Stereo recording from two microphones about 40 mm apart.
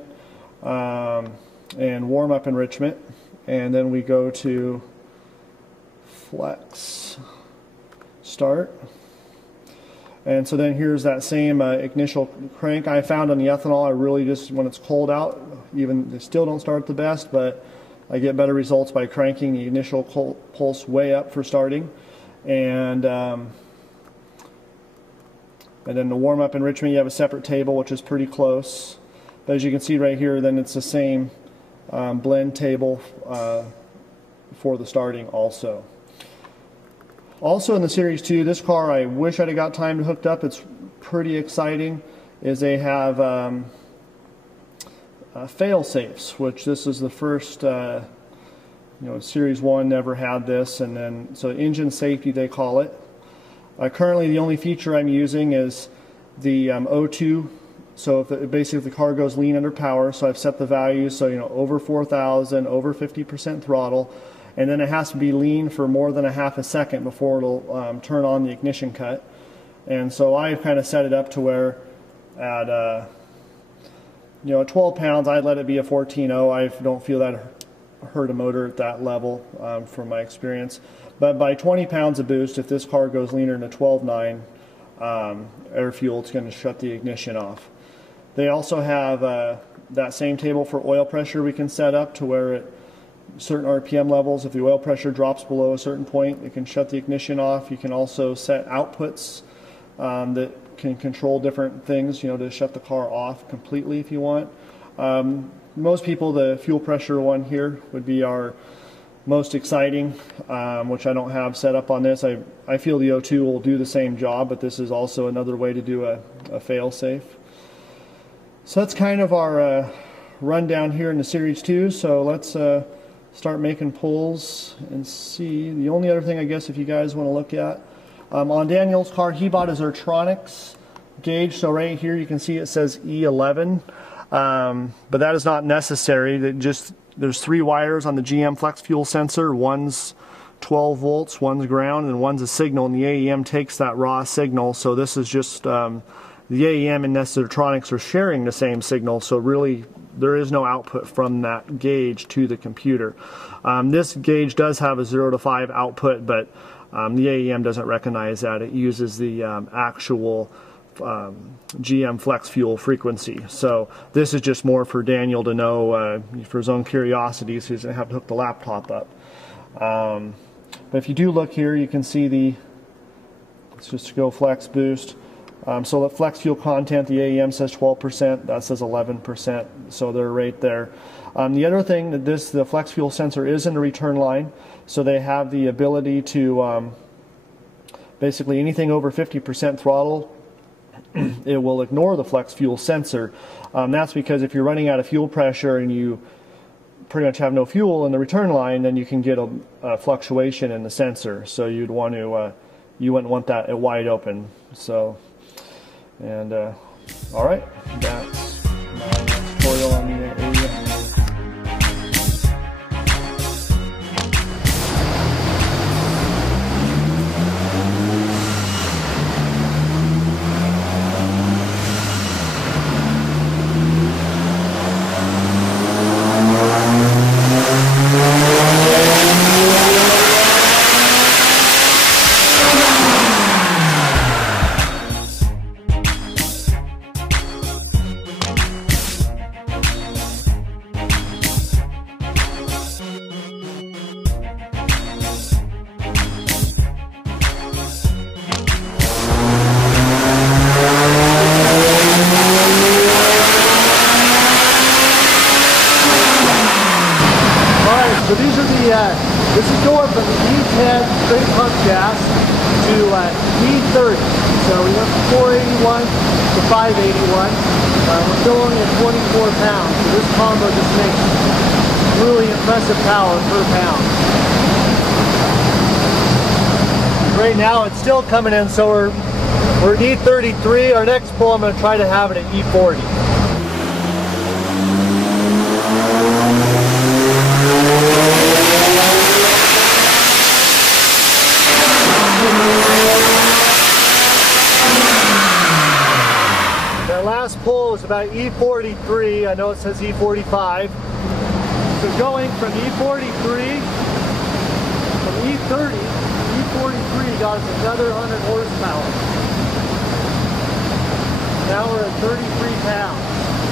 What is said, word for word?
um, and warm-up enrichment, and then we go to flex start. And so then here's that same uh, initial crank I found on the ethanol. I really just, when it's cold out, even they still don't start the best, but I get better results by cranking the initial pulse way up for starting. And um, and then the warm-up enrichment, you have a separate table, which is pretty close. But as you can see right here, then it's the same um, blend table uh, for the starting also. Also in the Series two, this car I wish I'd have got time to hooked up. It's pretty exciting. Is they have um, uh, fail safes, which this is the first. Uh, you know, Series one never had this, and then so engine safety they call it. Uh, currently, the only feature I'm using is the um, O two. So if the, basically if the car goes lean under power, so I've set the values so you know over four thousand, over fifty percent throttle. And then it has to be lean for more than a half a second before it'll um, turn on the ignition cut. And so I've kind of set it up to where at uh, you know at twelve pounds I'd let it be a fourteen oh. I don't feel that hurt a motor at that level um, from my experience. But by twenty pounds of boost, if this car goes leaner than a twelve nine, um, air fuel, it's going to shut the ignition off. They also have uh, that same table for oil pressure we can set up to where it certain R P M levels, if the oil pressure drops below a certain point, it can shut the ignition off. You can also set outputs um, that can control different things, you know, to shut the car off completely if you want. Um, most people, the fuel pressure one here would be our most exciting, um, which I don't have set up on this. I, I feel the O two will do the same job, but this is also another way to do a, a fail-safe. So that's kind of our uh, rundown here in the Series two. So let's uh, start making pulls and see. The only other thing, I guess, if you guys want to look at, um, on Daniel's car, he bought his Ertronics gauge. So right here you can see it says E eleven, um, but that is not necessary. That just there's three wires on the G M flex fuel sensor. One's twelve volts, one's ground, and one's a signal, and the A E M takes that raw signal. So this is just um, the A E M and Ertronics are sharing the same signal, so really there is no output from that gauge to the computer. Um, this gauge does have a zero to five output, but um, the A E M doesn't recognize that. It uses the um, actual um, G M flex fuel frequency. So this is just more for Daniel to know uh, for his own curiosity, so he doesn't have to hook the laptop up. Um, but if you do look here, you can see the It's just to go flex boost. Um, so the flex fuel content, the A E M says twelve percent, that says eleven percent, so they're right there. Um, the other thing that this, the flex fuel sensor is in the return line, so they have the ability to um, basically anything over fifty percent throttle, it will ignore the flex fuel sensor. Um, that's because if you're running out of fuel pressure and you pretty much have no fuel in the return line, then you can get a, a fluctuation in the sensor. So you'd want to, uh, you wouldn't want that wide open. So. And uh, all right, that's my tutorial on the A E M. So these are the, uh, this is going from the E ten straight pump gas to uh, E thirty. So we went from four eighty-one to five eighty-one. Uh, we're still only at twenty-four pounds. So this combo just makes really impressive power per pound. Right now it's still coming in, so we're, we're at E thirty-three. Our next pull I'm going to try to have it at E forty. That last pull was about E forty-three. I know it says E forty-five. So going from E forty-three, from E thirty, E forty-three got us another one hundred horsepower. Now we're at thirty-three pounds.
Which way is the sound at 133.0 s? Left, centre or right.
Centre.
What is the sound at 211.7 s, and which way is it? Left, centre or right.
Music, centre.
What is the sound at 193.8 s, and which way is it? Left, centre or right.
Speech, centre.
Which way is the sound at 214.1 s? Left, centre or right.
Centre.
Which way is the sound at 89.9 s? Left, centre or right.
Centre.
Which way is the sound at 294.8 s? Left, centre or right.
Centre.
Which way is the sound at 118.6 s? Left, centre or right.
Centre.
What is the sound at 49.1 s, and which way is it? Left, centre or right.
Speech, centre.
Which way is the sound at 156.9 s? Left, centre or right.
Centre.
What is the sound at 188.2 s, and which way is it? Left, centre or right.
Speech, centre.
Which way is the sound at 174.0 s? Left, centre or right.
Centre.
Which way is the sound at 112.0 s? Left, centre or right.
Centre.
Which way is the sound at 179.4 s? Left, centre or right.
Centre.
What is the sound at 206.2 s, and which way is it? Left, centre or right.
A man's voice, centre.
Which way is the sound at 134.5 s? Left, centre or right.
Centre.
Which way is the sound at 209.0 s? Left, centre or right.
Centre.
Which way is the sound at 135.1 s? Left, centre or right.
Centre.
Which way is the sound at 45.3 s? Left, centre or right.
Centre.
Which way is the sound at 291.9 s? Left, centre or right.
Centre.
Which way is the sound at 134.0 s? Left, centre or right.
Centre.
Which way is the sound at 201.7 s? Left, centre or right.
Centre.